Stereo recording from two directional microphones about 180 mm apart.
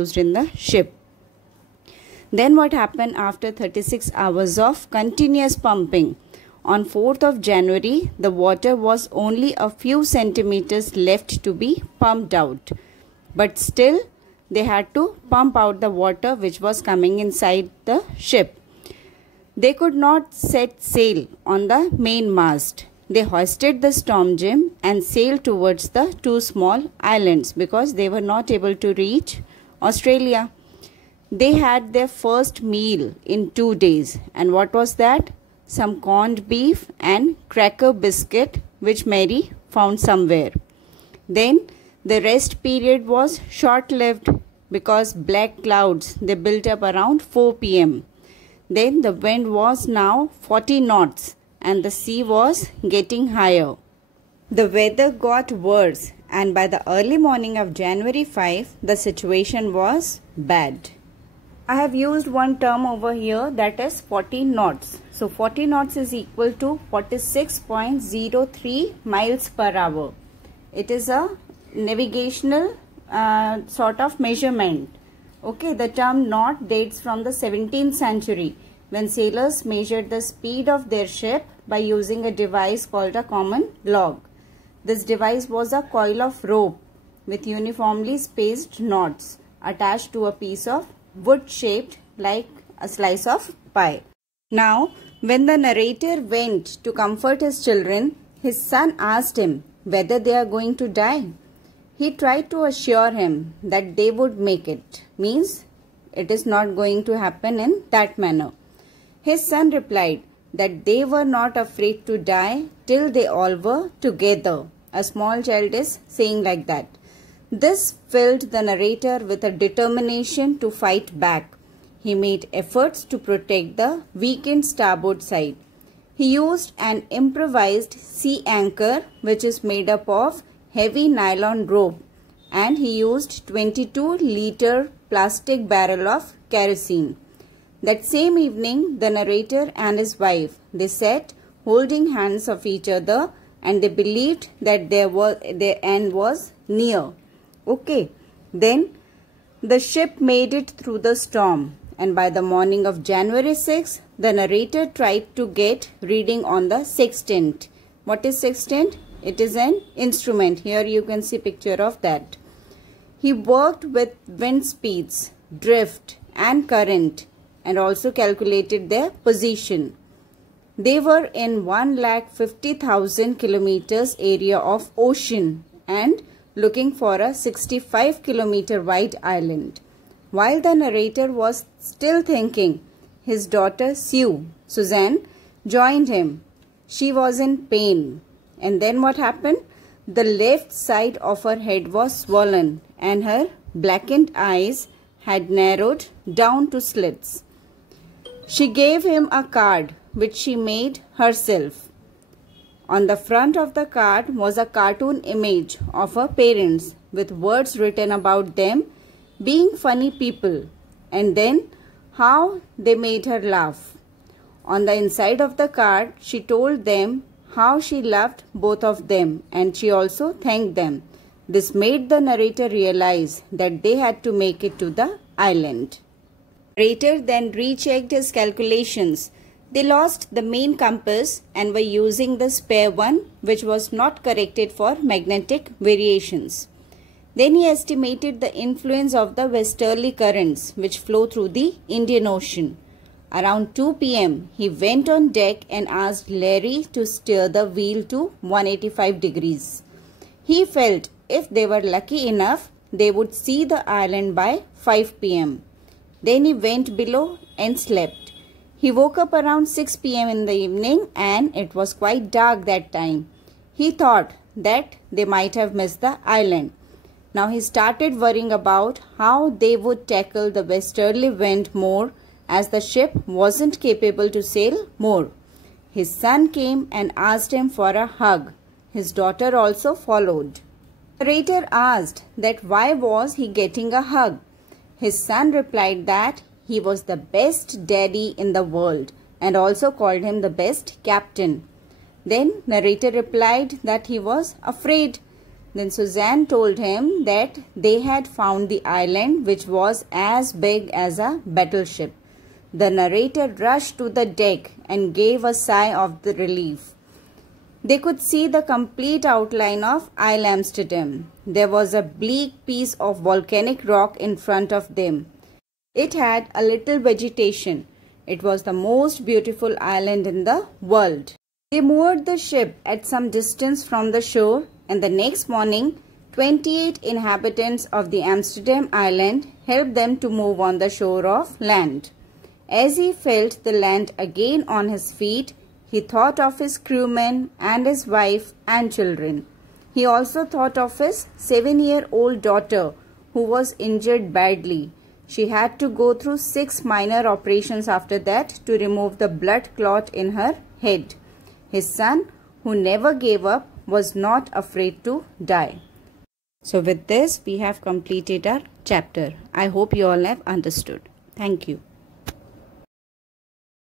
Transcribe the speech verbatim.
used in the ship. Then what happened after thirty-six hours of continuous pumping? On fourth of January, the water was only a few centimeters left to be pumped out. But still, they had to pump out the water which was coming inside the ship. They could not set sail on the main mast. They hoisted the storm gem and sailed towards the two small islands because they were not able to reach Australia. They had their first meal in two days. And what was that? Some corned beef and cracker biscuit which Mary found somewhere. Then the rest period was short-lived because black clouds they built up around four p m Then the wind was now forty knots and the sea was getting higher. The weather got worse and by the early morning of January fifth, the situation was bad. I have used one term over here, that is forty knots. So forty knots is equal to forty-six point zero three miles per hour. It is a navigational uh, sort of measurement. Okay, the term knot dates from the seventeenth century when sailors measured the speed of their ship by using a device called a common log. This device was a coil of rope with uniformly spaced knots attached to a piece of wood shaped like a slice of pie. Now, when the narrator went to comfort his children, his son asked him whether they are going to die. He tried to assure him that they would make it, means it is not going to happen in that manner. His son replied that they were not afraid to die till they all were together. A small child is saying like that. This filled the narrator with a determination to fight back. He made efforts to protect the weakened starboard side. He used an improvised sea anchor which is made up of heavy nylon rope, and he used twenty-two liter plastic barrel of kerosene. That same evening, the narrator and his wife, they sat holding hands of each other and they believed that there was, their end was near. Okay, then the ship made it through the storm, and by the morning of January sixth, the narrator tried to get reading on the sextant. What is sextant? It is an instrument. Here you can see picture of that. He worked with wind speeds, drift and current and also calculated their position. They were in one lakh fifty thousand kilometers area of ocean and looking for a sixty-five kilometer wide island. While the narrator was still thinking, his daughter Sue, Suzanne, joined him. She was in pain. And then what happened? The left side of her head was swollen and her blackened eyes had narrowed down to slits. She gave him a card which she made herself. On the front of the card was a cartoon image of her parents with words written about them being funny people and then how they made her laugh. On the inside of the card, she told them how she loved both of them and she also thanked them. This made the narrator realize that they had to make it to the island. The narrator then rechecked his calculations. They lost the main compass and were using the spare one, which was not corrected for magnetic variations. Then he estimated the influence of the westerly currents which flow through the Indian Ocean. Around two p m he went on deck and asked Larry to steer the wheel to one hundred eighty-five degrees. He felt if they were lucky enough, they would see the island by five p m Then he went below and slept. He woke up around six p m in the evening and it was quite dark that time. He thought that they might have missed the island. Now he started worrying about how they would tackle the westerly wind more as the ship wasn't capable to sail more. His son came and asked him for a hug. His daughter also followed. The narrator asked that why was he getting a hug? His son replied that he was the best daddy in the world and also called him the best captain. Then narrator replied that he was afraid. Then Suzanne told him that they had found the island which was as big as a battleship. The narrator rushed to the deck and gave a sigh of the relief. They could see the complete outline of Isle Amsterdam. There was a bleak piece of volcanic rock in front of them. It had a little vegetation. It was the most beautiful island in the world. They moored the ship at some distance from the shore, and the next morning, twenty-eight inhabitants of the Amsterdam island helped them to move on the shore of land. As he felt the land again on his feet, he thought of his crewmen and his wife and children. He also thought of his seven-year-old daughter who was injured badly. She had to go through six minor operations after that to remove the blood clot in her head. His son, who never gave up, was not afraid to die. So with this, we have completed our chapter. I hope you all have understood. Thank you.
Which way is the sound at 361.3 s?
35° right (ahead or behind).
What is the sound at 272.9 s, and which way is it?
A woman's voice, 25° right (ahead or behind).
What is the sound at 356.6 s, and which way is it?
A woman's voice, 30° right (ahead or behind).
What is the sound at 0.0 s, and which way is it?
A woman's voice, 45° right (ahead or behind).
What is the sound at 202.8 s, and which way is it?
A woman's voice, 30° right (ahead or behind).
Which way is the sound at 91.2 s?
15° right (ahead or behind).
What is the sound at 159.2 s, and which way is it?
A woman's voice, 25° right (ahead or behind).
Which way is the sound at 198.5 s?
25° right (ahead or behind).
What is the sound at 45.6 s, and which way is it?
Speech, 40° right (ahead or behind).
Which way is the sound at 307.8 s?
20° right (ahead or behind).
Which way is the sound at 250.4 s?
30° right (ahead or behind).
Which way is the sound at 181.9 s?
20° right (ahead or behind).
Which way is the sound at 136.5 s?
20° right (ahead or behind).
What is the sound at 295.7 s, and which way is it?
A woman's voice, 25° right (ahead or behind).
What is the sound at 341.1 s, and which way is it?
Speech, 20° right (ahead or behind).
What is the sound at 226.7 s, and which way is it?
A woman's voice, 45° right (ahead or behind).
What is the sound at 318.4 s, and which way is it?
Speech, 25° right (ahead or behind).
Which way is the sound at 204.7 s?
25° right (ahead or behind).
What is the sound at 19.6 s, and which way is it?
A woman's voice, 40° right (ahead or behind).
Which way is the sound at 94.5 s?
40° right (ahead or behind).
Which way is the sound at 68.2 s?
15° right (ahead or behind).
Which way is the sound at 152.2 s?
20° right (ahead or behind).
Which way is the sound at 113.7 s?
25° right (ahead or behind).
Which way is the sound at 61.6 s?
15° right (ahead or behind).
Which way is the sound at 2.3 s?
40° right (ahead or behind).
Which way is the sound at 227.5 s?
45° right (ahead or behind).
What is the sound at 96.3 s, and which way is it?
A woman's voice, 20° right (ahead or behind).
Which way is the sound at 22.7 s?
45° right (ahead or behind).